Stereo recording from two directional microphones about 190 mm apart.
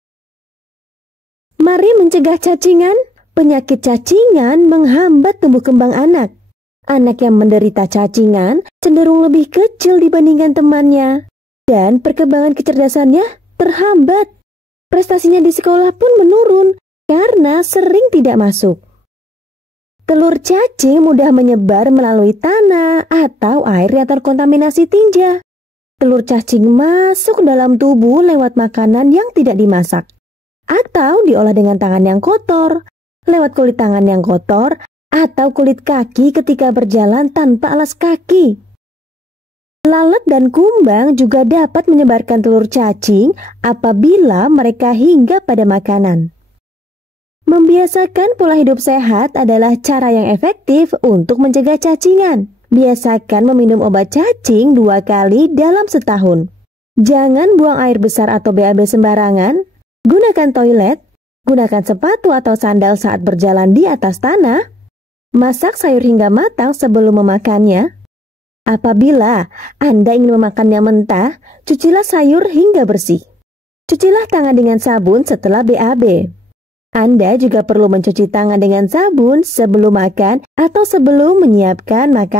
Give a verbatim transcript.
Mari mencegah cacingan. Penyakit cacingan menghambat tumbuh kembang anak. Anak yang menderita cacingan cenderung lebih kecil dibandingkan temannya, dan perkembangan kecerdasannya terhambat. Prestasinya di sekolah pun menurun karena sering tidak masuk. Telur cacing mudah menyebar melalui tanah atau air yang terkontaminasi tinja. Telur cacing masuk dalam tubuh lewat makanan yang tidak dimasak, atau diolah dengan tangan yang kotor, lewat kulit tangan yang kotor, atau kulit kaki ketika berjalan tanpa alas kaki. Lalat dan kumbang juga dapat menyebarkan telur cacing apabila mereka hinggap pada makanan. Membiasakan pola hidup sehat adalah cara yang efektif untuk mencegah cacingan. Biasakan meminum obat cacing dua kali dalam setahun. Jangan buang air besar atau B A B sembarangan. Gunakan toilet. Gunakan sepatu atau sandal saat berjalan di atas tanah. Masak sayur hingga matang sebelum memakannya. Apabila Anda ingin memakannya mentah, cucilah sayur hingga bersih. Cucilah tangan dengan sabun setelah B A B. Anda juga perlu mencuci tangan dengan sabun sebelum makan atau sebelum menyiapkan makanan.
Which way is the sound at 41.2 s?
40° right (ahead or behind).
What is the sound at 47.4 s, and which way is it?
A woman's voice, 40° right (ahead or behind).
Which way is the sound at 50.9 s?
35° right (ahead or behind).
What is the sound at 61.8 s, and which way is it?
A woman's voice, 40° right (ahead or behind).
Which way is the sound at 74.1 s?
40° right (ahead or behind).